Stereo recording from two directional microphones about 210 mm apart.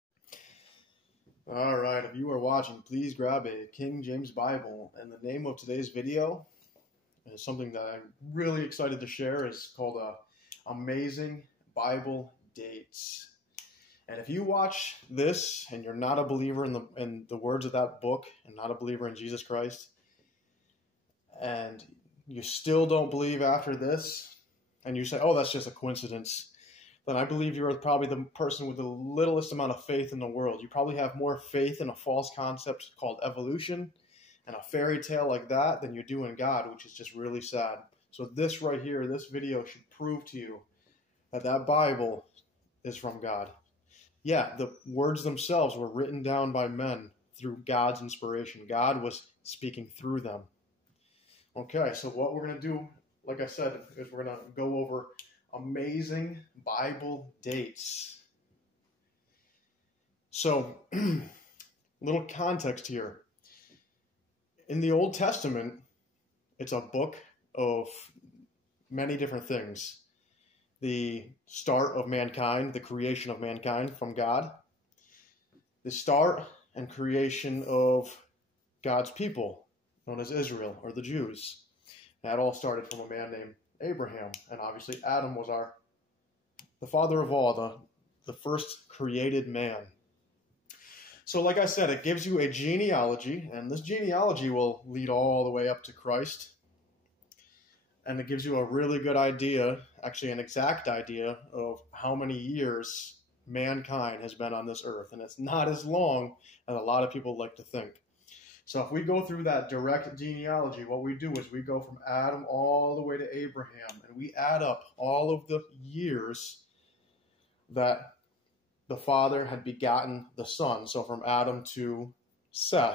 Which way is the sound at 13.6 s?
40° left (ahead or behind).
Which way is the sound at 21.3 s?
30° left (ahead or behind).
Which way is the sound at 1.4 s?
45° left (ahead or behind).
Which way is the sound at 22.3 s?
30° left (ahead or behind).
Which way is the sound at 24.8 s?
35° left (ahead or behind).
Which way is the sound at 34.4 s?
40° left (ahead or behind).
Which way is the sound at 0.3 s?
40° left (ahead or behind).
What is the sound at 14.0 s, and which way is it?
Speech, 45° left (ahead or behind).